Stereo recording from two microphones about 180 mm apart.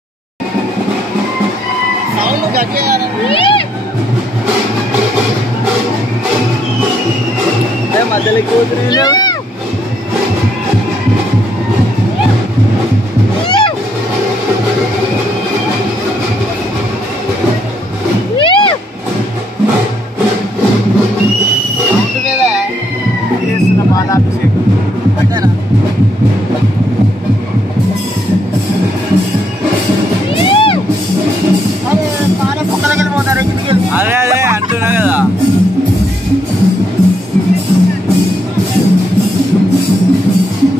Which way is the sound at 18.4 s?
30° left (ahead or behind).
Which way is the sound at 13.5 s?
25° left (ahead or behind).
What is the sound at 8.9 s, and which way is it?
Speech, 20° left (ahead or behind).